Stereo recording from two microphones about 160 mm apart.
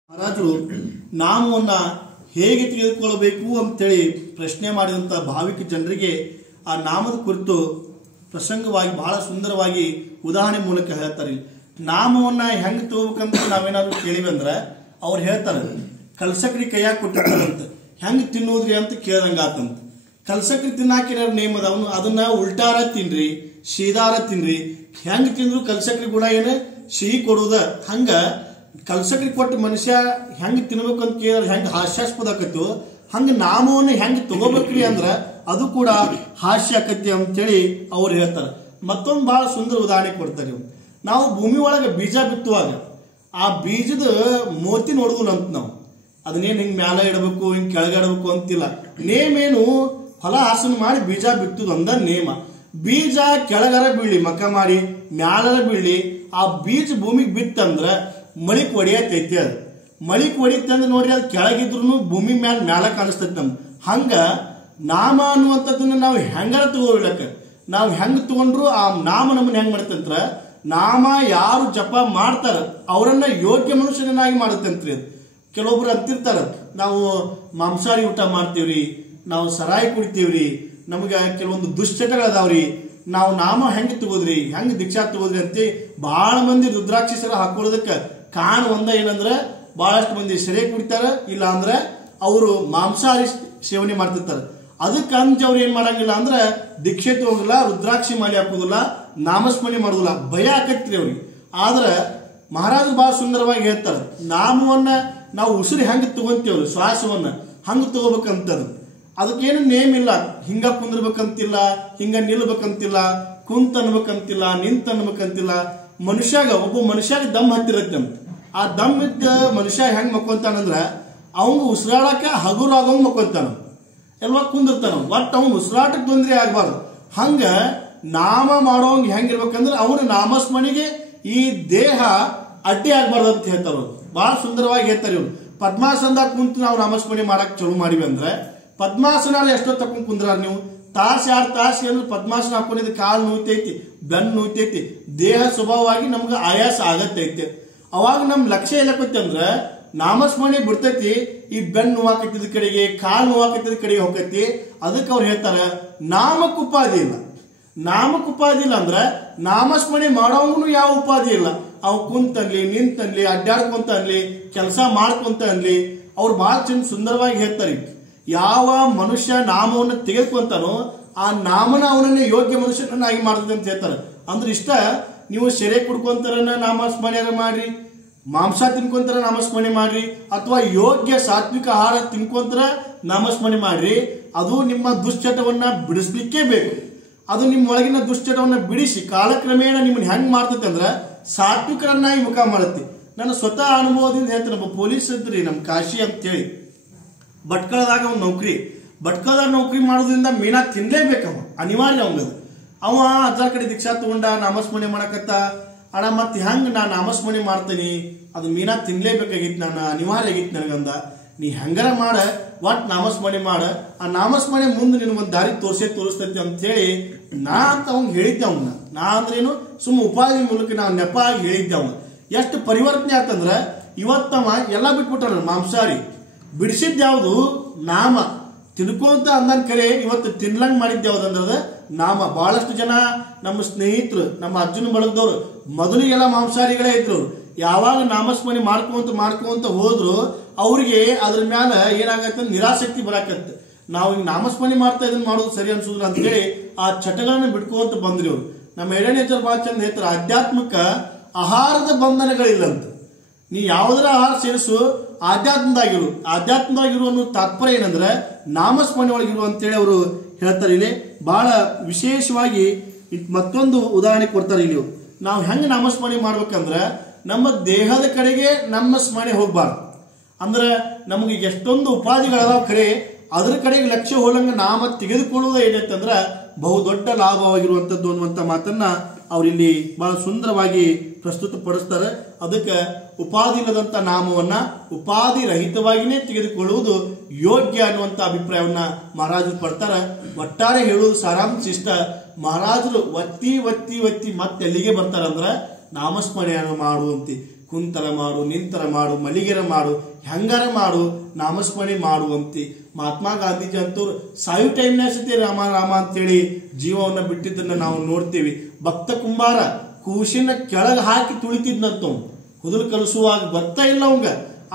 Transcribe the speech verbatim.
ಮಹಾರಾಜರು ನಾಮವನ್ನು ಹೇಗೆ ತಿಳಿದುಕೊಳ್ಳಬೇಕು ಅಂತೇಳಿ ಪ್ರಶ್ನೆ ಮಾಡಿದಂಥ ಭಾವಿಕ ಜನರಿಗೆ ಆ ನಾಮದ ಕುರಿತು ಪ್ರಸಂಗವಾಗಿ ಬಹಳ ಸುಂದರವಾಗಿ ಉದಾಹರಣೆ ಮೂಲಕ ಹೇಳ್ತಾರೆ. ನಾಮವನ್ನು ಹೆಂಗೆ ತಗೋಬೇಕಂತ ನಾವೇನಾದ್ರೂ ಕೇಳಿವಿ ಅಂದ್ರೆ ಅವ್ರು ಹೇಳ್ತಾರೆ ಕಲ್ಸಕ್ರಿ ಕೈಯಾಗ ಕೊಟ್ಟಿರ್ತಾರಂತ, ಹೆಂಗೆ ತಿನ್ನೋದ್ರಿ ಅಂತ ಕೇಳ್ದಂಗೆ ಆತಂತ. ಕಲ್ಸಕ್ರಿ ತಿನ್ನಾಕಿರೋ ನೇಮ್ ಅದಾವನು ಅದನ್ನ ಉಲ್ಟಾರ ತಿನ್ರಿ, ಶೀದಾರ ತಿನ್ರಿ. ಹೆಂಗೆ ತಿಂದ್ರು ಕಲ್ಸಕ್ರಿ ಗುಣ ಏನು ಸಿಹಿ ಕೊಡೋದ. ಹಂಗ ಕಲ್ಸಕ್ರಿ ಕೊಟ್ಟು ಮನುಷ್ಯ ಹೆಂಗೆ ತಿನ್ಬೇಕು ಅಂತ ಕೇಳಿದ್ರೆ ಹೆಂಗೆ ಹಾಸ್ಯಾಸ್ಪದ ಆಕತ್ತು, ಹಂಗೆ ನಾಮವನ್ನು ಹೆಂಗೆ ತಗೋಬೇಕ್ರಿ ಅಂದ್ರೆ ಅದು ಕೂಡ ಹಾಸ್ಯ ಆಕತಿ ಅಂತೇಳಿ ಅವ್ರು ಹೇಳ್ತಾರೆ. ಮತ್ತೊಂದು ಬಹಳ ಸುಂದರ ಉದಾಹರಣೆ ಕೊಡ್ತಾರೆ. ನಾವು ಭೂಮಿ ಒಳಗೆ ಬೀಜ ಬಿತ್ತುವಾಗ ಆ ಬೀಜದ ಮೋತಿ ನೋಡುದು ಅಂತ ನಾವು ಅದನ್ನೇನು ಹಿಂಗೆ ಮ್ಯಾಲ ಇಡಬೇಕು ಹಿಂಗೆ ಕೆಳಗೆ ಇಡಬೇಕು ಅಂತಿಲ್ಲ. ನೇಮೇನು ಫಲ ಹಾಸನ ಮಾಡಿ ಬೀಜ ಬಿತ್ತುದು ಅಂದ ನೇಮ. ಬೀಜ ಕೆಳಗರ ಬೀಳಿ ಮಕ್ಕ ಮಾಡಿ ಮ್ಯಾಲರ ಬೀಳಿ ಆ ಬೀಜ ಭೂಮಿಗೆ ಬಿತ್ತಂದ್ರ ಮಳಿಕ್ ಹೊಡಿಯತೈತಿ. ಅದು ಮಳಿಕ್ ಹೊಡಿತಂದ್ರೆ ನೋಡ್ರಿ ಅದು ಕೆಳಗಿದ್ರು ಭೂಮಿ ಮ್ಯಾಲ ಮ್ಯಾಲ ಕಾಣಿಸ್ತೈತಿ ನಮ್ಗೆ. ಹಂಗ ನಾಮ ಅನ್ನುವಂಥದ್ದನ್ನ ನಾವು ಹೆಂಗಾರ ತಗೋಬೇಕು. ನಾವು ಹೆಂಗ್ ತಗೊಂಡ್ರು ಆ ನಾಮ ನಮ್ಮನ್ನ ಹೆಂಗ್ ಮಾಡತ್ತಂತ್ರ ನಾಮ ಯಾರು ಜಪ ಮಾಡ್ತಾರ ಅವರನ್ನ ಯೋಗ್ಯ ಮನುಷ್ಯನಾಗಿ ಮಾಡುತ್ತಂತ್ರಿ. ಕೆಲವೊಬ್ರು ಅಂತಿರ್ತಾರ ನಾವು ಮಾಂಸಾಹಾರಿ ಊಟ ಮಾಡ್ತೀವ್ರಿ, ನಾವು ಸರಾಯಿ ಕುಡಿತೀವ್ರಿ, ನಮ್ಗೆ ಕೆಲವೊಂದು ದುಶ್ಚಟಗಳು ಅದಾವ್ರಿ, ನಾವು ನಾಮ ಹೆಂಗೆ ತಗೋದ್ರಿ ಹೆಂಗ್ ದೀಕ್ಷಾ ತಗೋದ್ರಿ ಅಂತ ಬಹಳ ಮಂದಿ ರುದ್ರಾಕ್ಷಿ ಸರ ಹಾಕೊಳ್ಳೋದಕ್ಕೆ ಕಾರಣ ಒಂದ ಏನಂದ್ರೆ ಬಹಳಷ್ಟು ಮಂದಿ ಸೆರೆ ಕುಡಿತಾರ, ಇಲ್ಲ ಅಂದ್ರೆ ಅವರು ಮಾಂಸಾಹಾರಿ ಸೇವನೆ ಮಾಡ್ತಿರ್ತಾರೆ. ಅದಕ್ಕೆ ಅಂಜ್ ಅವ್ರು ಏನ್ ಮಾಡಂಗಿಲ್ಲ ಅಂದ್ರೆ ದೀಕ್ಷೆ ತಗೋಂಗಿಲ್ಲ, ರುದ್ರಾಕ್ಷಿ ಮಾಲಿ ಹಾಕೋದಿಲ್ಲ, ನಾಮಸ್ಮರಣೆ ಮಾಡೋದಿಲ್ಲ, ಭಯ ಆಕತ್ರಿ ಅವ್ರಿಗೆ. ಆದ್ರೆ ಮಹಾರಾಜರು ಬಹಳ ಸುಂದರವಾಗಿ ಹೇಳ್ತಾರೆ ನಾಮವನ್ನ ನಾವು ಉಸಿರು ಹೆಂಗ್ ತಗೊಂತೀವ್ರಿ ಶ್ವಾಸವನ್ನ ಹಂಗ ತಗೋಬೇಕಂತದ್ದು. ಅದಕ್ಕೇನು ನೇಮ್ ಇಲ್ಲ, ಹಿಂಗ ಕುಂದಿರ್ಬೇಕಂತಿಲ್ಲ, ಹಿಂಗ ನಿಲ್ಬೇಕಂತಿಲ್ಲ, ಕುಂತ ಅನ್ಬೇಕಂತಿಲ್ಲ, ನಿಂತ ಅನ್ಬೇಕಂತಿಲ್ಲ. ಮನುಷ್ಯಾಗ ಒಬ್ಬ ಮನುಷ್ಯಾಗ ದಮ್ ಹತ್ತಿರತ್ತೆ ಅಂತ. ಆ ದಮ್ ಇದ್ದ ಮನುಷ್ಯ ಹೆಂಗ್ ಮಕ್ಕೊಂತಾನಂದ್ರ ಅವಂಗ ಉಸಿರಾಡಕ ಹಗುರ ಆಗಂಗ್ ಮಕ್ಕೊಂತಾನ ಎಲ್ವಾ ಕುಂದಿರ್ತಾನ. ಒಟ್ಟು ಅವ್ನ ಉಸಿರಾಟಕ್ಕೆ ತೊಂದರೆ ಆಗ್ಬಾರ್ದು. ಹಂಗ ನಾಮ ಮಾಡೋಂಗ ಹೆಂಗಿರ್ಬೇಕಂದ್ರೆ ಅವನ ನಾಮಸ್ಮರಣೆಗೆ ಈ ದೇಹ ಅಡ್ಡಿ ಆಗ್ಬಾರ್ದು ಅಂತ ಹೇಳ್ತಾರ. ಬಹಳ ಸುಂದರವಾಗಿ ಹೇಳ್ತಾರೆ ಇವ್ರು. ಪದ್ಮಾಸನದಾಗ ಕುಂತು ನಾವು ನಾಮಸ್ಮರಣೆ ಮಾಡಕ್ ಚಲೋ ಮಾಡಿವಿ ಅಂದ್ರೆ ಪದ್ಮಾಸನ ಎಷ್ಟೋ ತಕೊಂಡ್ ಕುಂದ್ರ ನೀವು ತಾಸು ಎರಡು ತಾಸು ಏನು ಪದ್ಮಾಸನ ಹಾಕೊಂಡಿದ್ದು ಕಾಲು ನೋಯ್ತೈತಿ, ಬೆನ್ನು ನೋಯ್ತೈತಿ, ದೇಹ ಸ್ವಭಾವವಾಗಿ ನಮ್ಗೆ ಆಯಾಸ ಆಗತ್ತೈತಿ. ಅವಾಗ ನಮ್ ಲಕ್ಷ್ಯ ಎಲ್ಲಕೈತಿ ಅಂದ್ರೆ ನಾಮಸ್ಮರಣೆ ಬಿಡ್ತೈತಿ, ಈ ಬೆನ್ನು ನೋವಾಕತ್ತಿದ ಕಡೆಗೆ ಕಾಲು ನೋವಾಕತ್ತಿದ ಕಡೆಗೆ ಹೋಗತಿ. ಅದಕ್ಕೆ ಅವ್ರು ಹೇಳ್ತಾರ ನಾಮಕ್ಕೆ ಉಪಾಧಿ ಇಲ್ಲ. ನಾಮಕ ಉಪಾಧಿ ಇಲ್ಲ ಅಂದ್ರೆ ನಾಮಸ್ಮರಣೆ ಮಾಡೋವನು ಯಾವ ಉಪಾಧಿ ಇಲ್ಲ. ಅವ್ ಕುಂತನ್ಲಿ, ನಿಂತನ್ಲಿ, ಅಡ್ಡಾಡ್ಕೊಂತ ಅನ್ಲಿ, ಕೆಲಸ ಮಾಡ್ಕೊಂತ ಅನ್ಲಿ, ಅವ್ರು ಬಹಳ ಚಂದ ಸುಂದರವಾಗಿ ಹೇಳ್ತಾರೆ. ಯಾವ ಮನುಷ್ಯ ನಾಮವನ್ನು ತೆಗೆದುಕೊಂತಾನೋ ಆ ನಾಮನ ಅವನನ್ನ ಯೋಗ್ಯ ಮನುಷ್ಯನನ್ನಾಗಿ ಮಾಡ್ತದೆ ಅಂತ ಹೇಳ್ತಾರೆ. ಅಂದ್ರೆ ಇಷ್ಟ ನೀವು ಸೆರೆ ಕುಡ್ಕೊಂತಾರ ನಾಮಸ್ಮರಣೆ ಮಾಡ್ರಿ, ಮಾಂಸ ತಿನ್ಕೊಂತಾರ ನಾಮಸ್ಮರಣೆ ಮಾಡ್ರಿ, ಅಥವಾ ಯೋಗ್ಯ ಸಾತ್ವಿಕ ಆಹಾರ ತಿನ್ಕೊಂತಾರ ನಾಮಸ್ಮರಣೆ ಮಾಡ್ರಿ. ಅದು ನಿಮ್ಮ ದುಶ್ಚಟವನ್ನ ಬಿಡಿಸ್ಲಿಕ್ಕೆ ಬೇಕು. ಅದು ನಿಮ್ಮ ಒಳಗಿನ ದುಶ್ಚಟವನ್ನ ಬಿಡಿಸಿ ಕಾಲಕ್ರಮೇಣ ನಿಮ್ಮನ್ನ ಹೆಂಗ್ ಮಾಡ್ತೈತೆ ಅಂದ್ರೆ ಸಾತ್ವಿಕರನ್ನಾಗಿ ಮುಖ ಮಾಡುತ್ತೆ. ನಾನು ಸ್ವತಃ ಅನುಭವದಿಂದ ಹೇಳ್ತೇನೆ. ಒಬ್ಬ ಪೊಲೀಸ್ ಇದ್ರಿ ನಮ್ ಕಾಶಿ ಅಂತೇಳಿ, ಭಟ್ಕಳದಾಗ ಒಂದು ನೌಕರಿ. ಭಟ್ಕಳದಾಗ ನೌಕರಿ ಮಾಡೋದ್ರಿಂದ ಮೀನಾ ತಿನ್ಲೇಬೇಕವ, ಅನಿವಾರ್ಯ ಅವಂಗದು. ಅವ ಅಜ್ಜಾರ ಕಡೆ ದೀಕ್ಷಾ ತಗೊಂಡ ನಾಮಸ್ಮರಣೆ ಮಾಡಕತ್ತ. ಅಣ್ಣ ಮತ್ತೆ ಹೆಂಗ್ ನಾ ನಾಮಸ್ಮರಣೆ ಮಾಡ್ತೀನಿ, ಅದು ಮೀನಾ ತಿನ್ಲೇಬೇಕಾಗಿತ್ತು, ನಾನು ಅನಿವಾರ್ಯ ಆಗಿತ್ತು ನನಗಂದ. ನೀ ಹೆಂಗಾರ ಮಾಡ, ಒಟ್ ನಾಮಸ್ಮರಣೆ ಮಾಡ, ಆ ನಾಮಸ್ಮರಣೆ ಮುಂದೆ ನಿನಗೊಂದು ದಾರಿ ತೋರ್ಸೇ ತೋರಿಸ್ತೈತಿ ಅಂತ ಹೇಳಿ ನಾ ಅಂತ ಅವಂಗ ಹೇಳಿದ್ದೆ. ಅವನ್ನ ನಾ ಅಂದ್ರೇನು ಸುಮ್ಮ ಉಪಾಧಿ ಮೂಲಕ ನಾವು ನೆಪ ಆಗಿ ಹೇಳಿದ್ದೆ. ಅವಂಗ ಎಷ್ಟು ಪರಿವರ್ತನೆ ಆತಂದ್ರ ಇವತ್ತವ ಎಲ್ಲ ಬಿಟ್ಬಿಟ್ಟಾರ ಮಾಂಸಾರಿ. ಬಿಡಿಸಿದ್ ಯಾವುದು ನಾಮ, ತಿನ್ಕೊಂತ ಅಂದನ್ ಕರೆ ಇವತ್ತು ತಿನ್ಲಂಗ್ ಮಾಡಿದ್ದ ಯಾವ್ದಂದ್ರದ ನಾಮ. ಬಹಳಷ್ಟು ಜನ ನಮ್ಮ ಸ್ನೇಹಿತರು, ನಮ್ಮ ಅರ್ಜುನ ಬಳಗದವ್ರು ಮೊದಲಿಗೆಲ್ಲ ಮಾಂಸಾರಿಗಳೇ ಇದ್ರು. ಯಾವಾಗ ನಾಮಸ್ಮರಣೆ ಮಾಡ್ಕೊಂತ ಮಾಡ್ಕೊಂತ ಹೋದ್ರು ಅವ್ರಿಗೆ ಅದ್ರ ಮ್ಯಾಲ ಏನಾಗತ್ತೆ, ನಿರಾಸಕ್ತಿ ಬರಾಕತ್ತೆ. ನಾವು ಈಗ ನಾಮಸ್ಮರಣೆ ಮಾಡ್ತಾ ಇದನ್ನ ಮಾಡೋದು ಸರಿ ಅನ್ಸುದ್ರ ಅಂತ ಹೇಳಿ ಆ ಚಟಗಳನ್ನ ಬಿಟ್ಕೊಂತ ಬಂದ್ರಿ ಅವ್ರು. ನಮ್ಮ ಎಡನೇಚರ್ ಬಹಳ ಚಂದ ಹೇಳ್ತಾರೆ, ಆಧ್ಯಾತ್ಮಿಕ ಆಹಾರದ ಬಂಧನಗಳಿಲ್ಲಂತ. ನೀ ಯಾವ್ದಾರ ಆಹಾರ ಸೇರಿಸು, ಆಧ್ಯಾತ್ಮದಾಗಿರು. ಆಧ್ಯಾತ್ಮದಾಗಿರು ಅನ್ನೋ ತಾತ್ಪರ್ಯ ಏನಂದ್ರೆ ನಾಮಸ್ಮರಣೆ ಒಳಗಿರು ಅಂತೇಳಿ ಅವರು ಹೇಳ್ತಾರೆ. ಇಲ್ಲಿ ಬಹಳ ವಿಶೇಷವಾಗಿ ಮತ್ತೊಂದು ಉದಾಹರಣೆ ಕೊಡ್ತಾರೆ. ಇಲ್ಲಿ ನಾವು ಹೆಂಗ್ ನಾಮಸ್ಮರಣೆ ಮಾಡ್ಬೇಕಂದ್ರ ನಮ್ಮ ದೇಹದ ಕಡೆಗೆ ನಮ್ಮ ಸ್ಮರಣೆ ಹೋಗ್ಬಾರ್ದು. ಅಂದ್ರೆ ನಮಗೆ ಎಷ್ಟೊಂದು ಉಪಾಧಿಗಳದಾವ ಕರೆ ಅದ್ರ ಕಡೆಗೆ ಲಕ್ಷ್ಯ ಹೋಲಂಗ ನಾಮ ತೆಗೆದುಕೊಳ್ಳುವುದು ಏನಂತಂದ್ರ ಬಹುದೊಡ್ಡ ಲಾಭವಾಗಿರುವಂತದ್ದು ಅನ್ನುವಂತ ಮಾತನ್ನ ಅವ್ರಿಲ್ಲಿ ಬಹಳ ಸುಂದರವಾಗಿ ಪ್ರಸ್ತುತಪಡಿಸ್ತಾರೆ. ಅದಕ್ಕೆ ಉಪಾಧಿ ಇಲ್ಲದಂತ ನಾಮವನ್ನ ಉಪಾಧಿ ರಹಿತವಾಗಿನೇ ತೆಗೆದುಕೊಳ್ಳುವುದು ಯೋಗ್ಯ ಅನ್ನುವಂತ ಅಭಿಪ್ರಾಯವನ್ನ ಮಹಾರಾಜರು ಪಡ್ತಾರೆ. ಒಟ್ಟಾರೆ ಹೇಳುವುದು ಸಾರಾಂಶ ಇಷ್ಟ, ಮಹಾರಾಜರು ಒತ್ತಿ ಒತ್ತಿ ಒತ್ತಿ ಮತ್ತೆ ಎಲ್ಲಿಗೆ ಬರ್ತಾರಂದ್ರ ನಾಮಸ್ಮರಣೆಯನ್ನು ಮಾಡುವಂತೆ. ಕುಂತರ ಮಾಡು, ನಿಂತರ ಮಾಡು, ಮಲಿಗೆರ ಮಾಡು, ಹೆಂಗಾರ ಮಾಡು, ನಾಮಸ್ಮರಣೆ ಮಾಡುವಂತೆ. ಮಹಾತ್ಮ ಗಾಂಧೀಜಿ ಅಂತವ್ರು ಸಾಯು ಟೈಮ್ನ ಸತಿ ರಾಮ ರಾಮ ಅಂತೇಳಿ ಜೀವವನ್ನ ಬಿಟ್ಟಿದ್ದನ್ನ ನಾವು ನೋಡ್ತೇವೆ. ಭಕ್ತ ಕುಂಬಾರ ಕೂಸಿನ ಕೆಳಗೆ ಹಾಕಿ ತುಳಿತಿದ್ನಂತ, ಹುದುಲು ಕಲಿಸುವಾಗ ಬರ್ತಾ ಇಲ್ಲ ಅವಂಗ.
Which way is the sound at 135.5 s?
15° left (ahead or behind).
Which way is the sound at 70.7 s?
10° left (ahead or behind).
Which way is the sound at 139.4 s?
15° left (ahead or behind).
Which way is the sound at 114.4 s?
15° left (ahead or behind).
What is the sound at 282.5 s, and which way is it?
A man's voice, 15° left (ahead or behind).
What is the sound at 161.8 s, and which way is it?
A man's voice, 15° left (ahead or behind).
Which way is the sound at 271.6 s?
10° left (ahead or behind).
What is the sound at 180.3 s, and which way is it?
A man's voice, 10° left (ahead or behind).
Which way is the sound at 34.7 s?
15° left (ahead or behind).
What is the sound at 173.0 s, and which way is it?
A man's voice, 15° left (ahead or behind).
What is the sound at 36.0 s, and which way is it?
A man's voice, 60° left (ahead or behind).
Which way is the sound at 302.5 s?
15° left (ahead or behind).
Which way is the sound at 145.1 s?
15° left (ahead or behind).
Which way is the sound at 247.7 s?
10° left (ahead or behind).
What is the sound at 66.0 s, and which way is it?
A man's voice, 10° left (ahead or behind).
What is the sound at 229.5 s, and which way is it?
A man's voice, 15° left (ahead or behind).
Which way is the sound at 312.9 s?
10° left (ahead or behind).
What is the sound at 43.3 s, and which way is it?
A man's voice, 15° left (ahead or behind).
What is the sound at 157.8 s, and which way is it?
A man's voice, 15° left (ahead or behind).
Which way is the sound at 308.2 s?
15° left (ahead or behind).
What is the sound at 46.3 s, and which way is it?
A man's voice, 15° left (ahead or behind).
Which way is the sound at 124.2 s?
15° left (ahead or behind).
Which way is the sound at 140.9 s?
15° left (ahead or behind).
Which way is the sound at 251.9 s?
10° left (ahead or behind).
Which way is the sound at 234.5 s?
10° left (ahead or behind).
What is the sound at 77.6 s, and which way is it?
A man's voice, 15° left (ahead or behind).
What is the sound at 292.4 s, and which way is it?
A man's voice, 15° left (ahead or behind).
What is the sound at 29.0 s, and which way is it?
A man's voice, 20° left (ahead or behind).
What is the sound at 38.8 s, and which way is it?
A man's voice, 15° left (ahead or behind).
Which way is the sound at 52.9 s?
15° left (ahead or behind).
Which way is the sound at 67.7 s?
10° left (ahead or behind).